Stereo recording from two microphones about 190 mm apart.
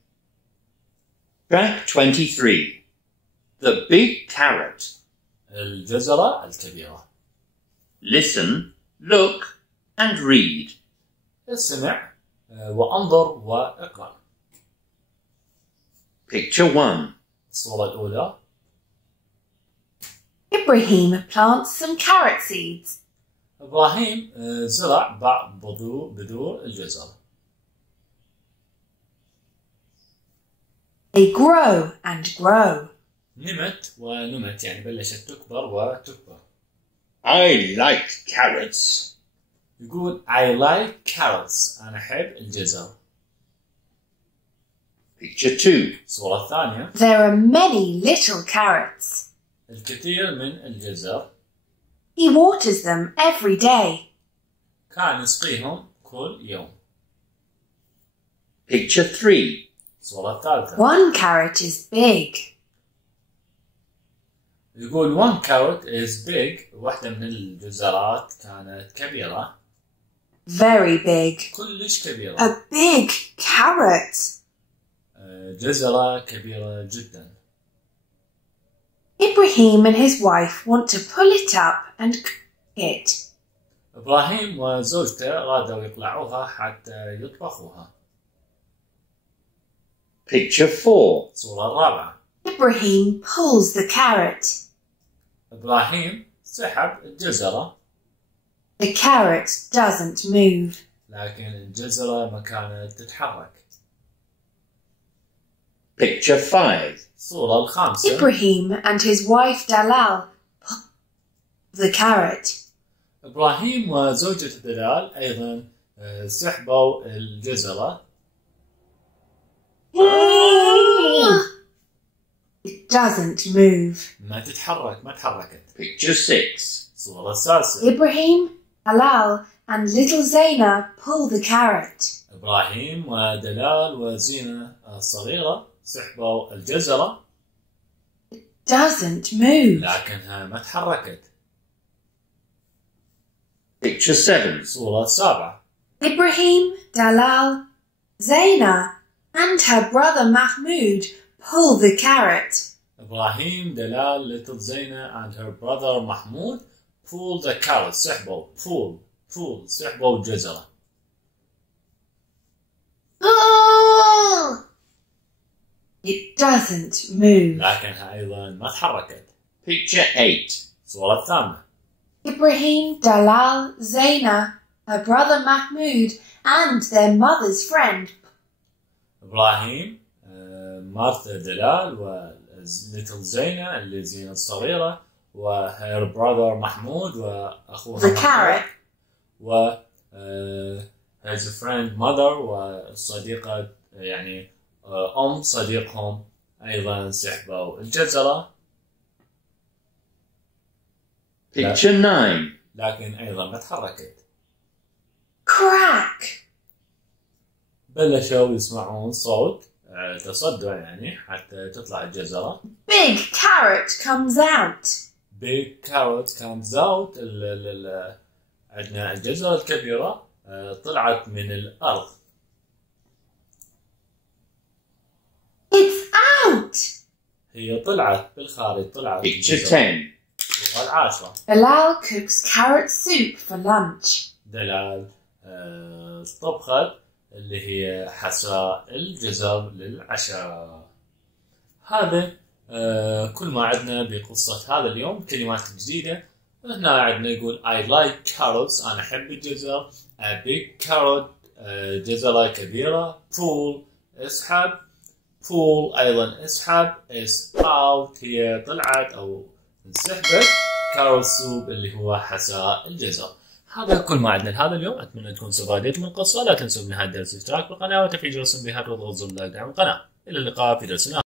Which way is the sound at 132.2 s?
15° right (ahead or behind).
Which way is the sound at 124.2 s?
10° right (ahead or behind).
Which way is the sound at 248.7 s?
15° right (ahead or behind).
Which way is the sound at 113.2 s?
15° right (ahead or behind).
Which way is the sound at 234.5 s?
10° right (ahead or behind).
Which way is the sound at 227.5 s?
15° right (ahead or behind).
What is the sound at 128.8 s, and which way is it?
A woman's voice, 10° left (ahead or behind).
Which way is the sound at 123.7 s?
10° left (ahead or behind).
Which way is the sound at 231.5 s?
10° left (ahead or behind).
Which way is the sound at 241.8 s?
10° right (ahead or behind).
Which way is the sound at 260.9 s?
15° right (ahead or behind).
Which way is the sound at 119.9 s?
Centre (ahead or behind).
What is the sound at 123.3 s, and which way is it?
Speech, 5° right (ahead or behind).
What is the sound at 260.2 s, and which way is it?
Speech, centre (ahead or behind).